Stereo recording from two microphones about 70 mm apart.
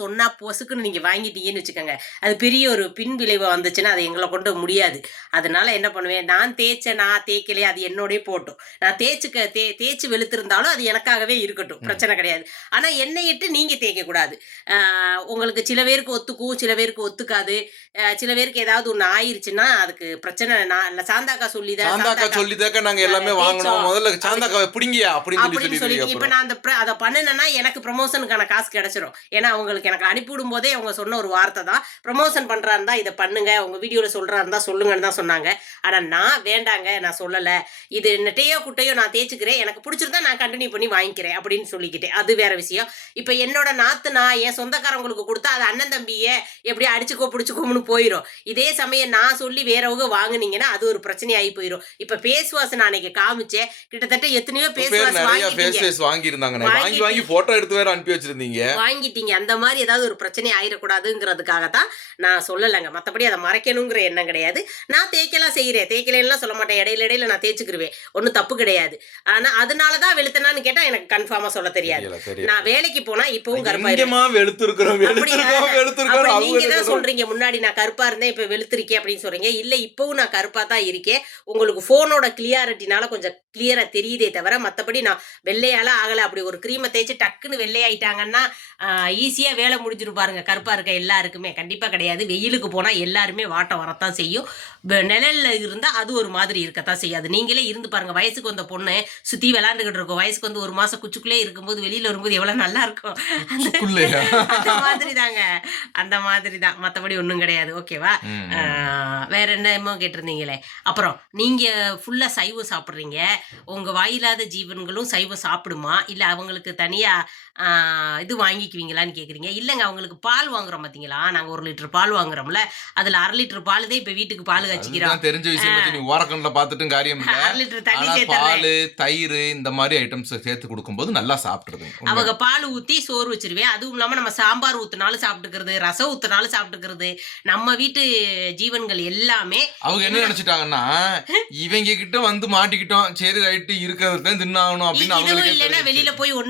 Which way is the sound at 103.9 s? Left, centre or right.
Centre.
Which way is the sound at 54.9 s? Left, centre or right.
Centre.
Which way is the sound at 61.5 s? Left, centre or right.
Right.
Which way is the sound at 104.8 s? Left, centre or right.
Right.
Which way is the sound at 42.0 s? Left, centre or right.
Right.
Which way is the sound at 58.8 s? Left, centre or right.
Right.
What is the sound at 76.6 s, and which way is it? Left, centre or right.
Speech, right.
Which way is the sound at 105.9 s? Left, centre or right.
Right.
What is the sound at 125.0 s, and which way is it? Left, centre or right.
Speech, centre.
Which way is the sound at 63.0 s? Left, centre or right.
Right.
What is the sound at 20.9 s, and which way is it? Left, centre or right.
Speech, right.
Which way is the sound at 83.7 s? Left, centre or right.
Right.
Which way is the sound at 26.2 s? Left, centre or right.
Right.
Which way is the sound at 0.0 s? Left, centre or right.
Right.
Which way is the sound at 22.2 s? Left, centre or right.
Centre.